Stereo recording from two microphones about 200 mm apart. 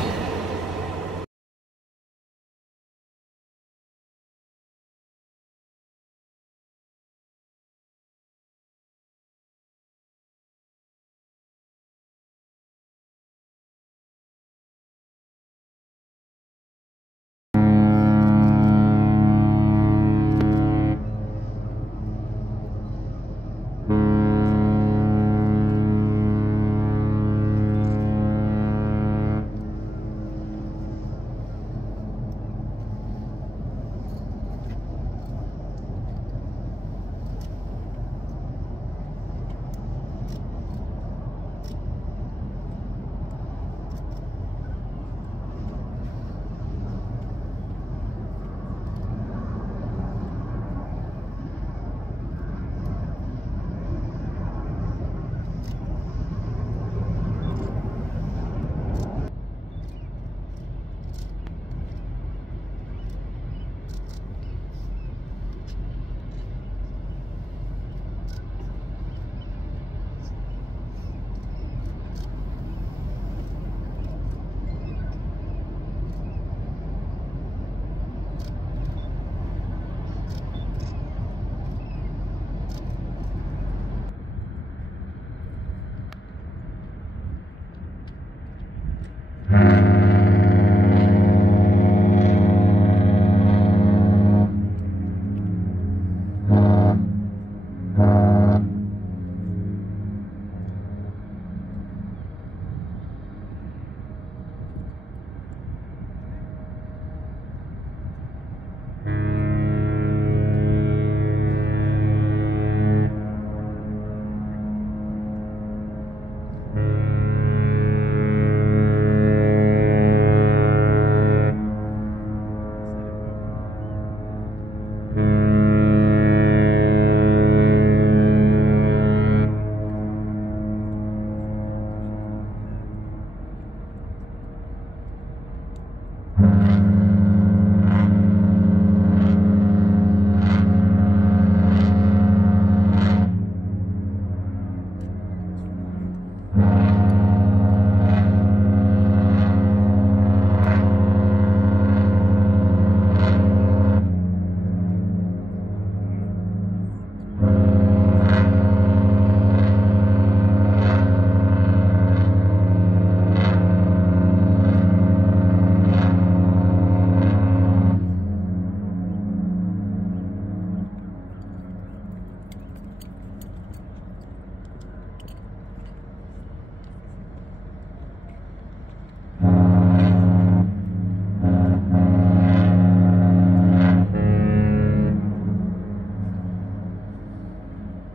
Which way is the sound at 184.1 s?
55° right (ahead or behind).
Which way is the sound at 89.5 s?
60° left (ahead or behind).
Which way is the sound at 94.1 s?
25° left (ahead or behind).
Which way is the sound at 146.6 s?
20° right (ahead or behind).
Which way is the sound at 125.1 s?
60° right (ahead or behind).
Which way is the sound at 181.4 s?
15° right (ahead or behind).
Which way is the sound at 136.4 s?
15° right (ahead or behind).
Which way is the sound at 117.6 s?
60° right (ahead or behind).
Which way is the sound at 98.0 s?
15° left (ahead or behind).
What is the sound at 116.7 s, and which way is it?
Music, 60° right (ahead or behind).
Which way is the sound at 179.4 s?
15° right (ahead or behind).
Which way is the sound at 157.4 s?
15° right (ahead or behind).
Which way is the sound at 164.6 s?
15° right (ahead or behind).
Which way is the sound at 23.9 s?
15° right (ahead or behind).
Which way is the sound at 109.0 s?
65° right (ahead or behind).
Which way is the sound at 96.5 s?
20° left (ahead or behind).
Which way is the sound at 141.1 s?
15° right (ahead or behind).